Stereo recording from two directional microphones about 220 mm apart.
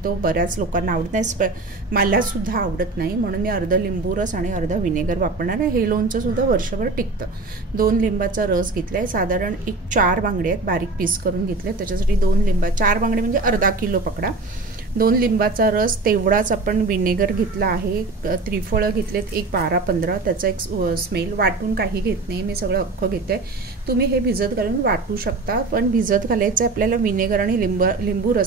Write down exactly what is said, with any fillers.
तो बऱ्याच लोकांना आवडत नाही, मला सुद्धा आवडत नाही, म्हणून मी अर्ध लिंबू रस आणि अर्धा विनेगर वापरणार आहे. हे लोणचं सुद्धा वर्षभर टिकतं. दोन लिंबाचा रस घेतलाय, साधारण एक चार बांगडे आहेत, बारीक पीस करून घेतले. त्याच्यासाठी दोन लिंबा, चार बांगडे म्हणजे अर्धा किलो पकडा. दोन लिंबाचा रस, तेवढाच आपण विनेगर घेतला आहे. त्रिफळं घेतलेत एक बारा पंधरा, त्याचा एक स्मेल. वाटून काही घेत नाही, मी सगळं अख्खं घेते. तुम्ही हे भिजत घालून वाटू शकता, पण भिजत घालायचं आपल्याला विनेगर आणि लिंब लिंबू रस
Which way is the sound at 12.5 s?
40° right (ahead or behind).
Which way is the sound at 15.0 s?
40° right (ahead or behind).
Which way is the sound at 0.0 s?
40° right (ahead or behind).